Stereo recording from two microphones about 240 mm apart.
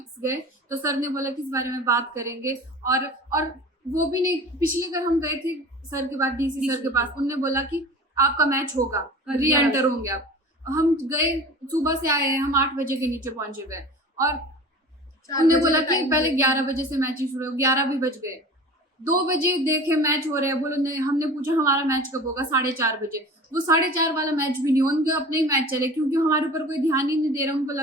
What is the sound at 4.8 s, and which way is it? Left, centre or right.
A woman's voice, centre.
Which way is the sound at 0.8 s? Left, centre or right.
Centre.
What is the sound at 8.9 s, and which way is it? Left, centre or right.
A woman's voice, centre.